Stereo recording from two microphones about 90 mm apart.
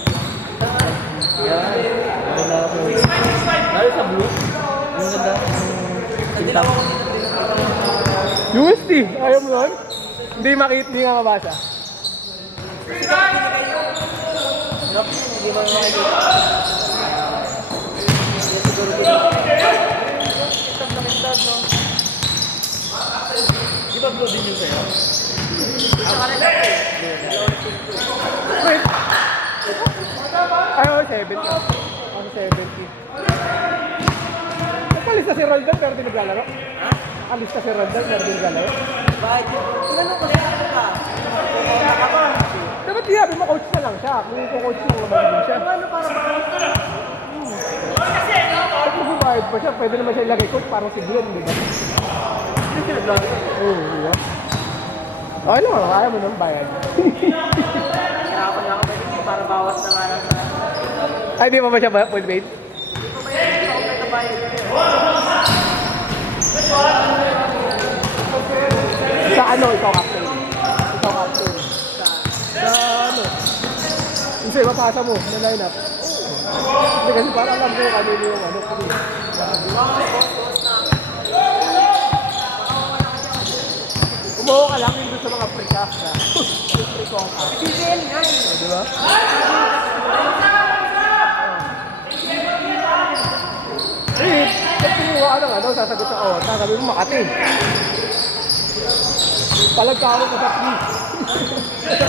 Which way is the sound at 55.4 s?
25° left (ahead or behind).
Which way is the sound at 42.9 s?
20° left (ahead or behind).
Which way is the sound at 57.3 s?
25° left (ahead or behind).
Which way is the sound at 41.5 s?
20° left (ahead or behind).